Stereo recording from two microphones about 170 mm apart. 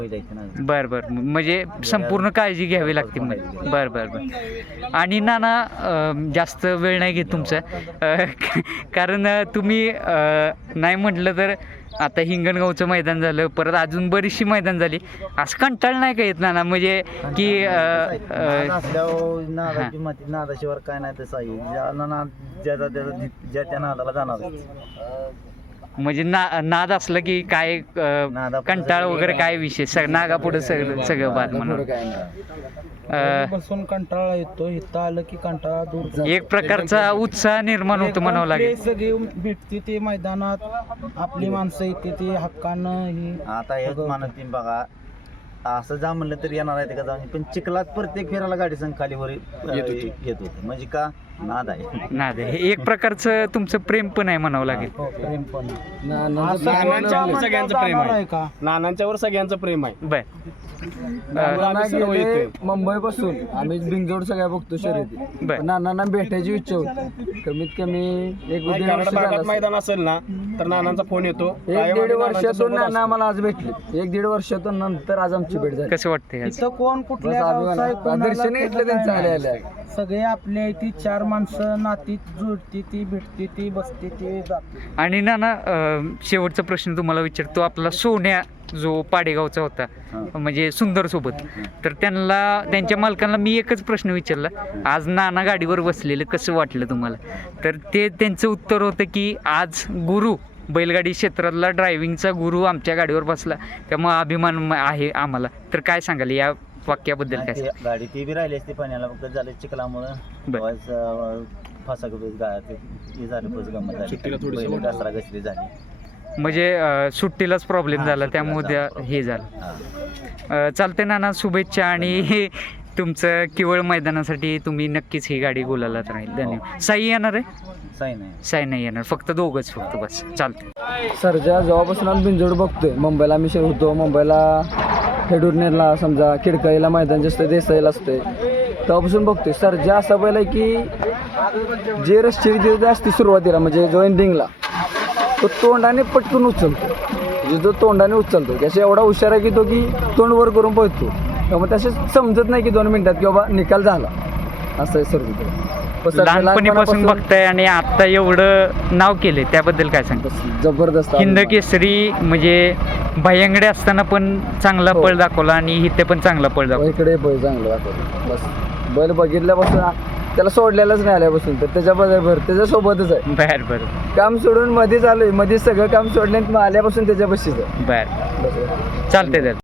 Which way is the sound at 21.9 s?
10° right (ahead or behind).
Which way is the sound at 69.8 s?
55° right (ahead or behind).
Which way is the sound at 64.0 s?
5° right (ahead or behind).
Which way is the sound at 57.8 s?
70° right (ahead or behind).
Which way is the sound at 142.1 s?
15° right (ahead or behind).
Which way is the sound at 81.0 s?
10° right (ahead or behind).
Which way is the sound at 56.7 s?
90° right.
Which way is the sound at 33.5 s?
75° right (ahead or behind).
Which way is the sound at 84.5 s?
10° right (ahead or behind).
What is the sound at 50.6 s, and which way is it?
Speech, 5° left (ahead or behind).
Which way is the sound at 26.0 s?
5° right (ahead or behind).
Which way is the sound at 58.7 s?
40° right (ahead or behind).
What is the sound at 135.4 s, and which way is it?
A man's voice, 15° right (ahead or behind).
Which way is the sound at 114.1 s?
90° right.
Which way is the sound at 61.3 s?
10° right (ahead or behind).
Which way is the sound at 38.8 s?
50° right (ahead or behind).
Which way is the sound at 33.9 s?
55° right (ahead or behind).